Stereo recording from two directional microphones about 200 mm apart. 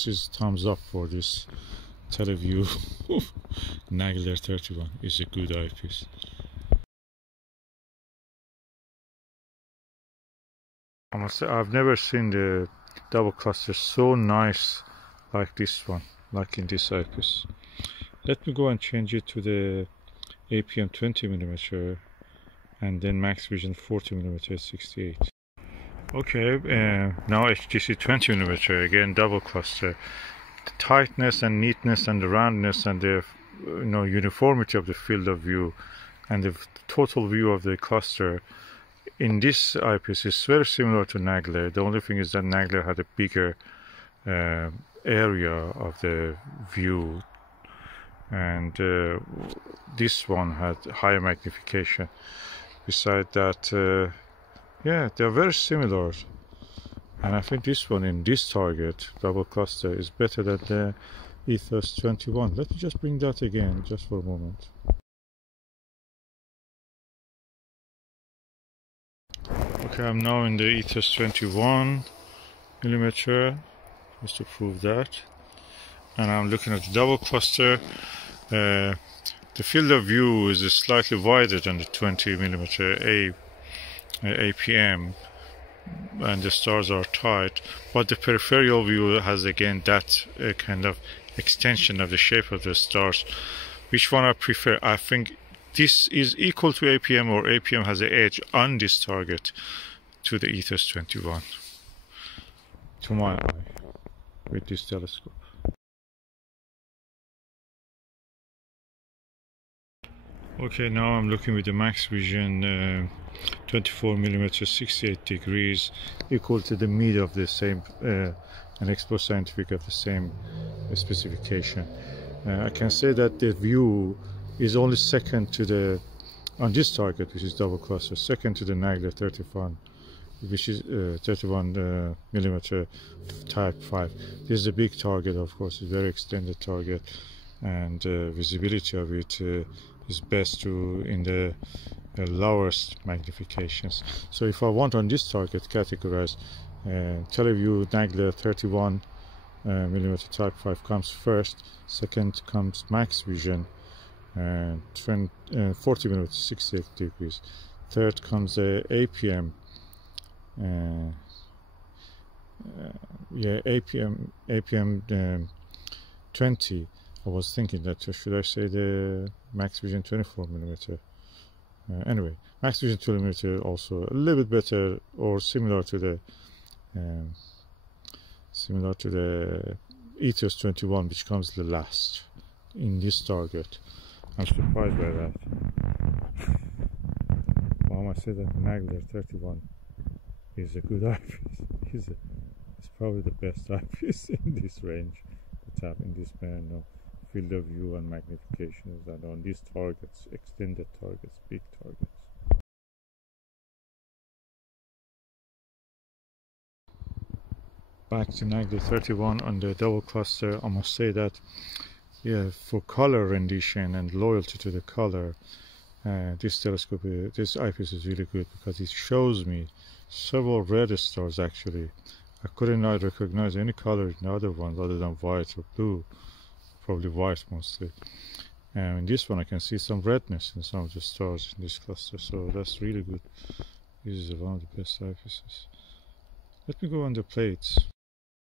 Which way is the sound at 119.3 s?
20° right (ahead or behind).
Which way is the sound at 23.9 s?
10° right (ahead or behind).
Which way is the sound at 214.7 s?
15° right (ahead or behind).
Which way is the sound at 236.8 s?
15° right (ahead or behind).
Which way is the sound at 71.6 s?
20° left (ahead or behind).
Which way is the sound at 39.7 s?
15° right (ahead or behind).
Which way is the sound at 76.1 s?
20° left (ahead or behind).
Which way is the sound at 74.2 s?
65° left (ahead or behind).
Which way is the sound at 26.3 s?
5° right (ahead or behind).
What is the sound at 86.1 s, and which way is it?
Speech, 10° right (ahead or behind).